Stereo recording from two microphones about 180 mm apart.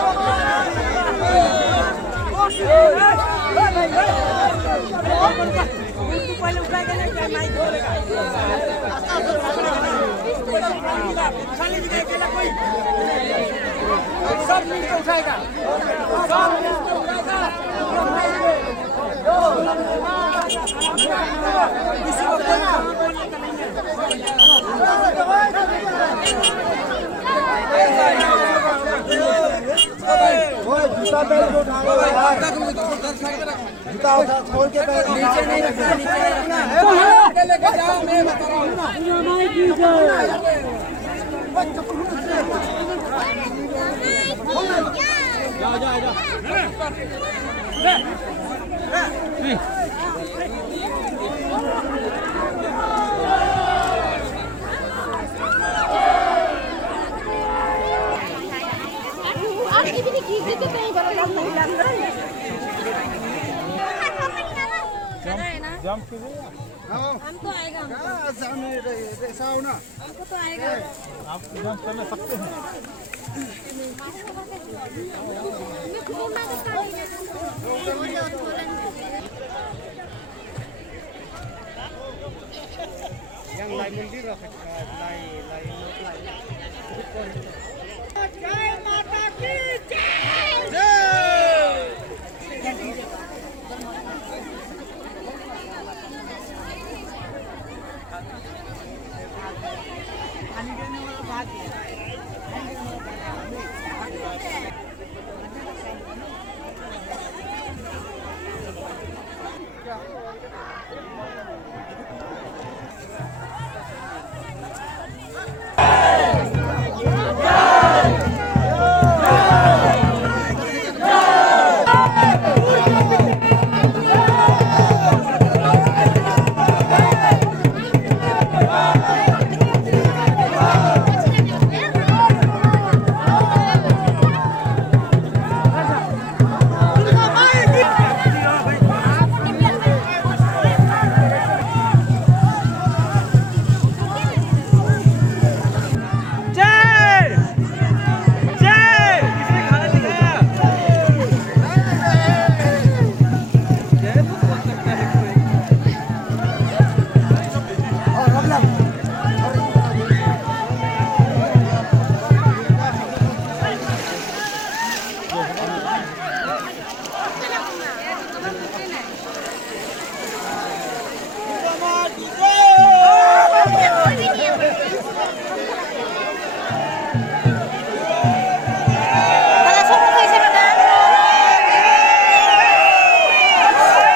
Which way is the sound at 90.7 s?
75° right (ahead or behind).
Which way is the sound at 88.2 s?
80° left.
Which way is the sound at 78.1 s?
90° right.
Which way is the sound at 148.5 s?
5° left (ahead or behind).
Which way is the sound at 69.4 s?
60° left (ahead or behind).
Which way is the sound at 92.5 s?
60° left (ahead or behind).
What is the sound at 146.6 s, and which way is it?
Music, centre (ahead or behind).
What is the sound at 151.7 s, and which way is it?
Music, 5° left (ahead or behind).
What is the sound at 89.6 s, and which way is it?
Music, 65° left (ahead or behind).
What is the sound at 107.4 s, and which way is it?
Music, 25° right (ahead or behind).